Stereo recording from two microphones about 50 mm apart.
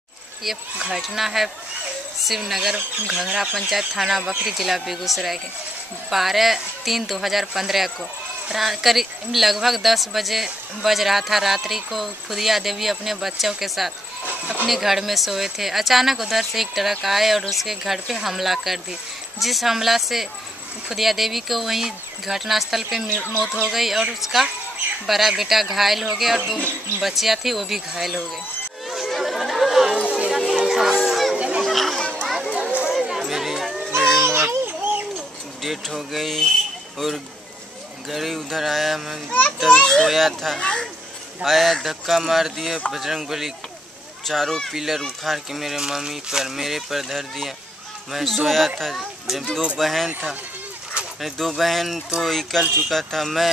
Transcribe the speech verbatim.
ये घटना है शिवनगर घघरा पंचायत थाना बखरी जिला बेगूसराय के बारह तीन दो हज़ार पंद्रह को करीब लगभग दस बजे बज रहा था। रात्रि को खुदिया देवी अपने बच्चों के साथ अपने घर में सोए थे। अचानक उधर से एक ट्रक आए और उसके घर पे हमला कर दी, जिस हमला से खुदिया देवी को वहीं घटनास्थल पे मौत हो गई और उसका बड़ा बेटा घायल हो गया और दो बच्चियाँ थी वो भी घायल हो गई। मेरी मेरी माँ डेथ हो गई और गाड़ी उधर आया, मैं तब सोया था, आया धक्का मार दिया, बजरंगबली चारों पिलर उखाड़ के मेरे मम्मी पर मेरे पर धर दिया। मैं सोया था, जब दो बहन था, दो बहन तो निकल चुका था, मैं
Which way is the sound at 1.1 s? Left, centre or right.
Centre.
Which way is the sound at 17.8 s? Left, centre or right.
Centre.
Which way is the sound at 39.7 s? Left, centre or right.
Centre.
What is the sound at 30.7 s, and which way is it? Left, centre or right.
Children playing, centre.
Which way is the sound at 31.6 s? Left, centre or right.
Centre.